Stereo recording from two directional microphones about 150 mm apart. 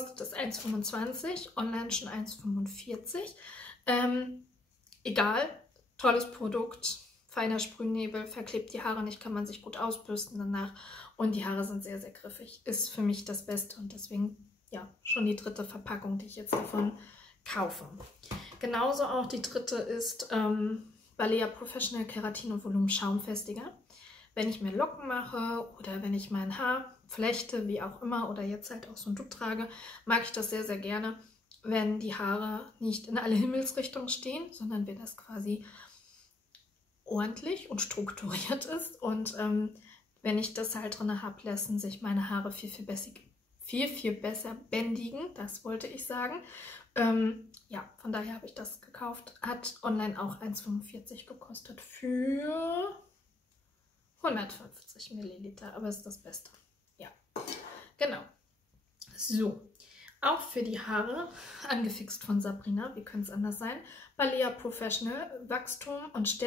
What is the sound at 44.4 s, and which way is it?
A woman's voice, 5° left (ahead or behind).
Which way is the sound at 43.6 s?
10° left (ahead or behind).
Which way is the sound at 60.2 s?
5° right (ahead or behind).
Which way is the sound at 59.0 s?
5° right (ahead or behind).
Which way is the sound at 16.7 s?
25° left (ahead or behind).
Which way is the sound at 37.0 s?
5° left (ahead or behind).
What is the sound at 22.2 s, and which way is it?
Speech, 10° left (ahead or behind).